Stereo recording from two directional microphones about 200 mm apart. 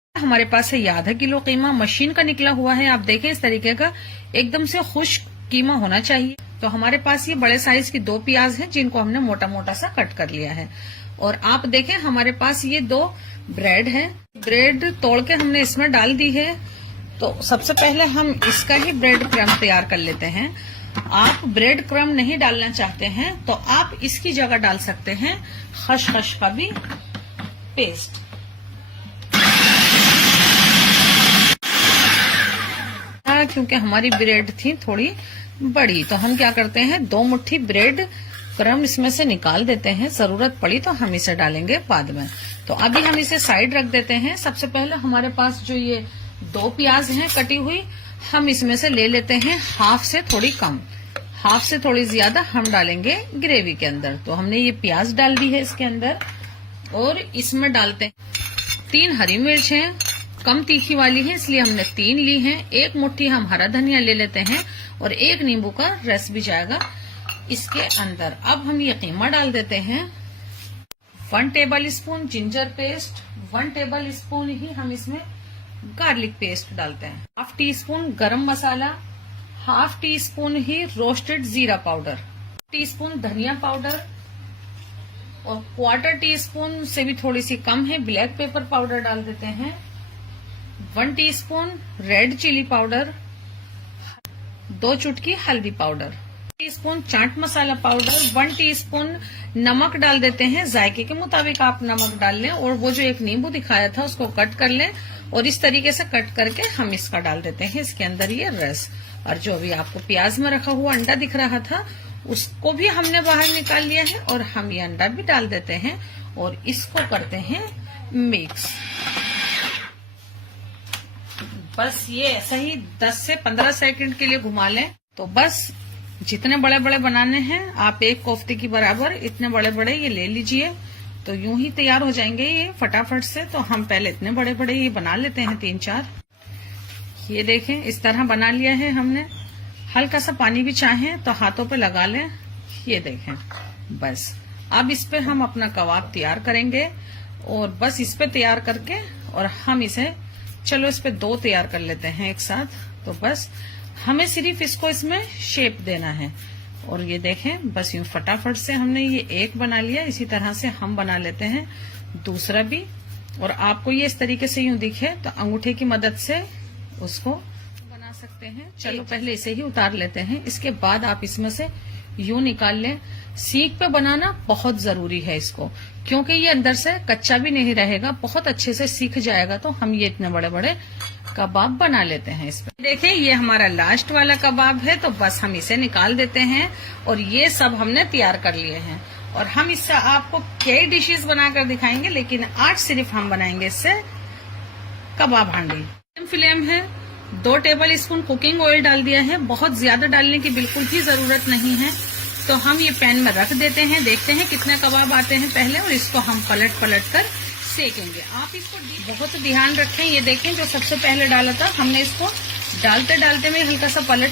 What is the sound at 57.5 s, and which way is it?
Speech, 50° left (ahead or behind).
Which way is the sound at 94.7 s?
45° left (ahead or behind).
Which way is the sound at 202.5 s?
50° left (ahead or behind).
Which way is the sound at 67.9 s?
50° left (ahead or behind).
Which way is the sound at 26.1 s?
35° left (ahead or behind).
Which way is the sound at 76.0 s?
45° left (ahead or behind).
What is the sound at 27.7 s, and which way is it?
Speech, 30° left (ahead or behind).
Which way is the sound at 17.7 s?
40° left (ahead or behind).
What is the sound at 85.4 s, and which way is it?
A woman's voice, 50° left (ahead or behind).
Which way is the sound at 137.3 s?
50° left (ahead or behind).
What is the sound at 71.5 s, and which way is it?
A woman's voice, 45° left (ahead or behind).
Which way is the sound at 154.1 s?
45° left (ahead or behind).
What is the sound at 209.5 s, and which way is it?
A woman's voice, 45° left (ahead or behind).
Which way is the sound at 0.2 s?
45° left (ahead or behind).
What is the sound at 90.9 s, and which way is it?
A woman's voice, 45° left (ahead or behind).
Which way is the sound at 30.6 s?
Centre (ahead or behind).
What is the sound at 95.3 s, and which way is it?
Speech, 45° left (ahead or behind).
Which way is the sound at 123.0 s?
45° left (ahead or behind).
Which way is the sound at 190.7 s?
50° left (ahead or behind).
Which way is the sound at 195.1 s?
50° left (ahead or behind).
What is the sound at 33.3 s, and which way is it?
A woman's voice, 45° left (ahead or behind).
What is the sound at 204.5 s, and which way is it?
A woman's voice, 50° left (ahead or behind).